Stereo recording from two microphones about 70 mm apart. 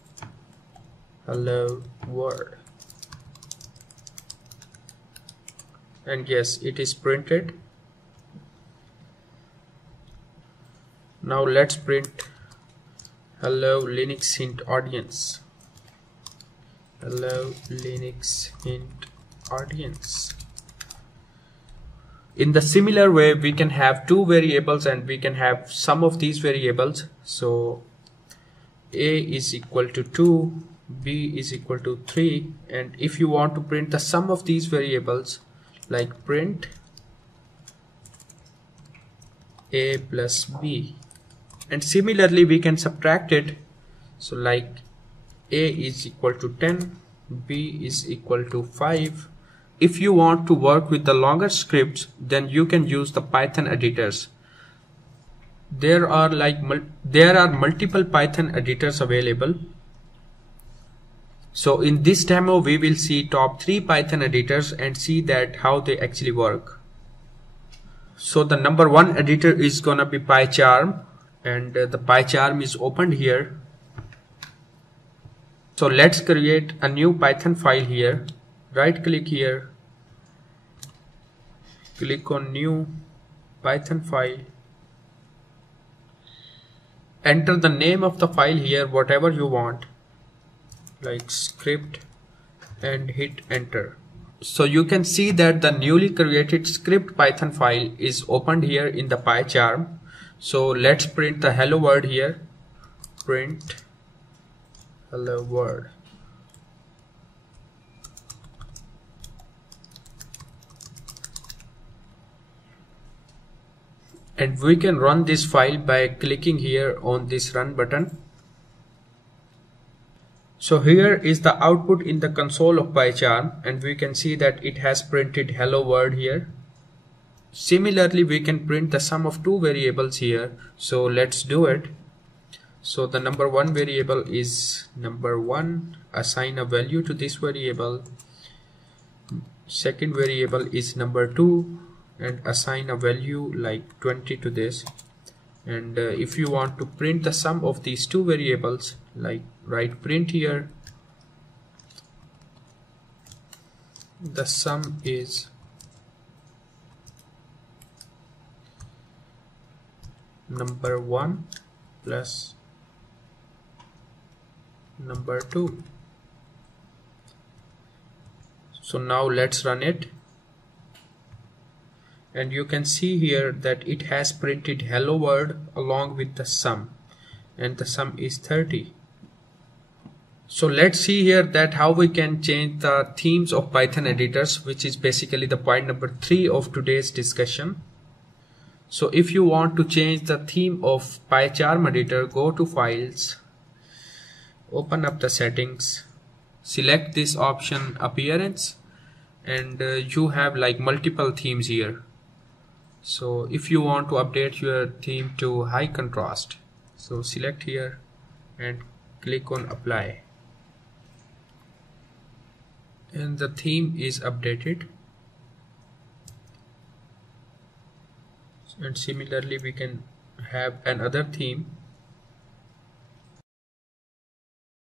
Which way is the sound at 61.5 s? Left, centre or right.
Centre.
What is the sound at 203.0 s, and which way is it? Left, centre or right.
Speech, centre.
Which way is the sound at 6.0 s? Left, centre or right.
Centre.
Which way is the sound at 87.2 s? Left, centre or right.
Centre.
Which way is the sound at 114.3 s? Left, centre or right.
Centre.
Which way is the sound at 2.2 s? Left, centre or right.
Left.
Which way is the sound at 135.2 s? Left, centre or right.
Centre.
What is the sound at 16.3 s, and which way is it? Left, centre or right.
Typing, left.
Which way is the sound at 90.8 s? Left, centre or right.
Centre.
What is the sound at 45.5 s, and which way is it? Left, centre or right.
Speech, centre.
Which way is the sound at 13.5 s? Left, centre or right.
Centre.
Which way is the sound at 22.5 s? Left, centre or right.
Right.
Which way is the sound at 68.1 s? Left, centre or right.
Centre.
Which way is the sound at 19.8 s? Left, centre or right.
Centre.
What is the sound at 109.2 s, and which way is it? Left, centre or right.
Typing, left.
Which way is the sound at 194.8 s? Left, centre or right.
Centre.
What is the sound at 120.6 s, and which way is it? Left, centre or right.
A man's voice, centre.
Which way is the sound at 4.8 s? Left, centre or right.
Left.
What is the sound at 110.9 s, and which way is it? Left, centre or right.
Typing, centre.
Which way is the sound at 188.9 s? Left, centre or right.
Centre.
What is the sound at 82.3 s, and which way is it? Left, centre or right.
Speech, centre.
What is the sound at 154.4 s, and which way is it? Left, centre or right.
Speech, centre.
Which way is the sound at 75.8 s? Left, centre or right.
Centre.